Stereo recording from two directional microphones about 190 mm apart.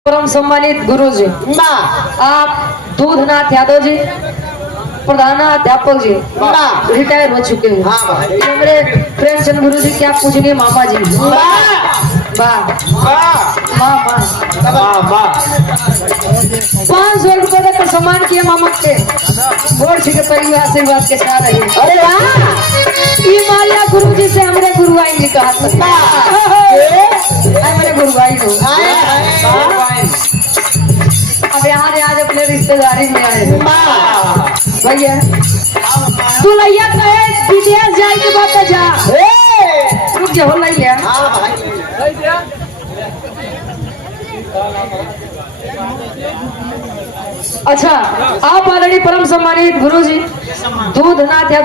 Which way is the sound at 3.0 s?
20° left (ahead or behind).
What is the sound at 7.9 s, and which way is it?
A man's voice, 20° left (ahead or behind).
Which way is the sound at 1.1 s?
20° left (ahead or behind).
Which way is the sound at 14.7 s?
20° left (ahead or behind).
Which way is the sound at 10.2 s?
20° left (ahead or behind).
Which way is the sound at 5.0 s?
20° left (ahead or behind).